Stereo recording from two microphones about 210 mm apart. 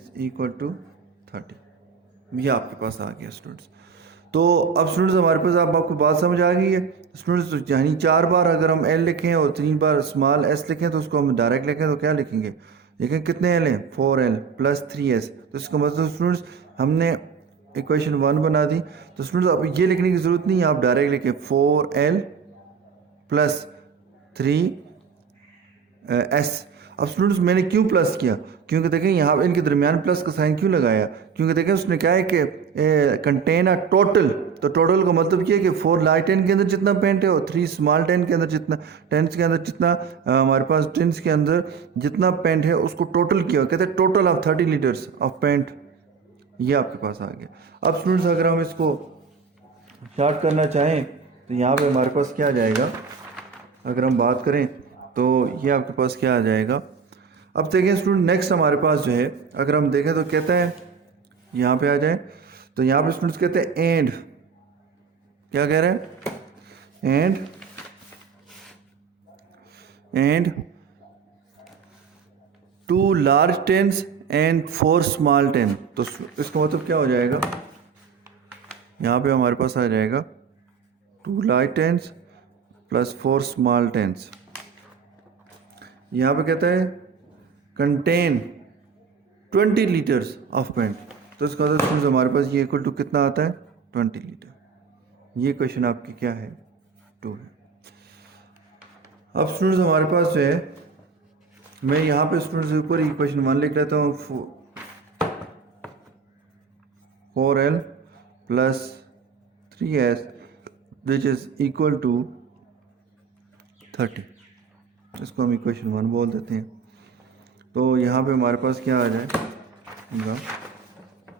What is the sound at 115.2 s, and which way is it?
A man's voice, 50° right (ahead or behind).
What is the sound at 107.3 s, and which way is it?
A man's voice, 45° right (ahead or behind).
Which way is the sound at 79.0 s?
50° right (ahead or behind).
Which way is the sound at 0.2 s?
45° right (ahead or behind).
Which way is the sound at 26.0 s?
50° right (ahead or behind).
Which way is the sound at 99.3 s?
50° right (ahead or behind).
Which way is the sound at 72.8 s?
50° right (ahead or behind).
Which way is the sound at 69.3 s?
50° right (ahead or behind).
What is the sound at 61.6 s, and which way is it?
A man's voice, 50° right (ahead or behind).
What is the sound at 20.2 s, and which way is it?
A man's voice, 50° right (ahead or behind).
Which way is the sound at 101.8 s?
50° right (ahead or behind).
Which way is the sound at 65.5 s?
50° right (ahead or behind).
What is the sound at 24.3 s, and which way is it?
A man's voice, 50° right (ahead or behind).